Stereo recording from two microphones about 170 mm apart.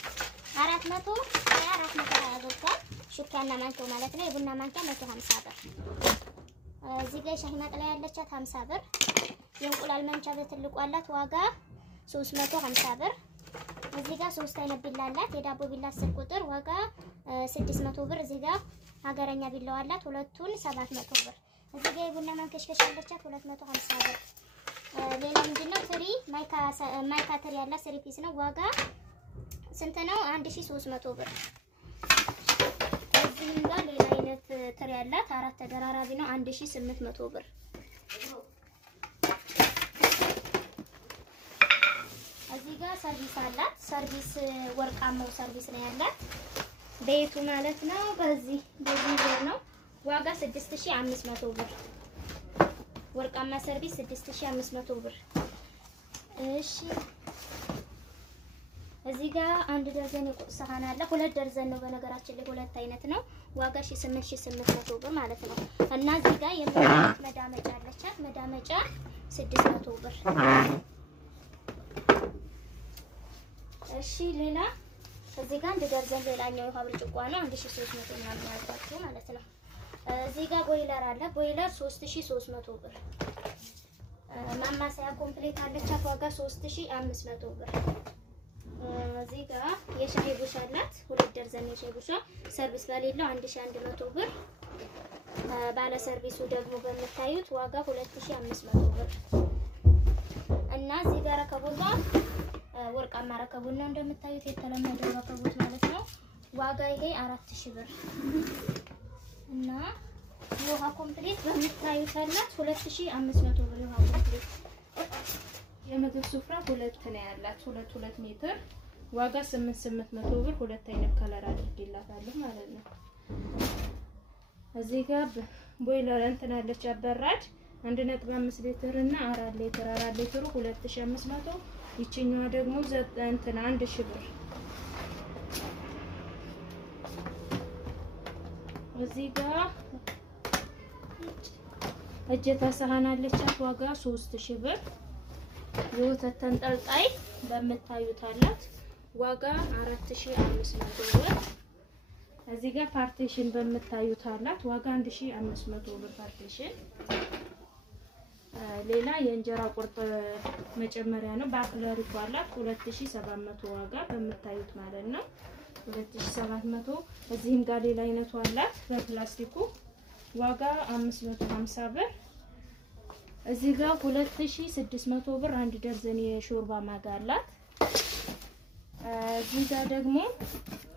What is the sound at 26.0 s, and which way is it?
A child's voice, 30° right (ahead or behind).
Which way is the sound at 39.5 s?
55° left (ahead or behind).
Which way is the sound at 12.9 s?
30° right (ahead or behind).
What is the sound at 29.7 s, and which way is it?
A child's voice, 35° right (ahead or behind).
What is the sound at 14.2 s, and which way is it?
Speech, 30° right (ahead or behind).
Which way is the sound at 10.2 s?
35° right (ahead or behind).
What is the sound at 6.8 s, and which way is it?
A woman's voice, 25° right (ahead or behind).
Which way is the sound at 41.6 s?
5° left (ahead or behind).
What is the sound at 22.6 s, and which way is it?
A child's voice, 40° right (ahead or behind).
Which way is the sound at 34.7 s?
45° right (ahead or behind).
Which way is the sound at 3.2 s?
35° right (ahead or behind).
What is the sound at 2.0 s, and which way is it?
Speech, 5° left (ahead or behind).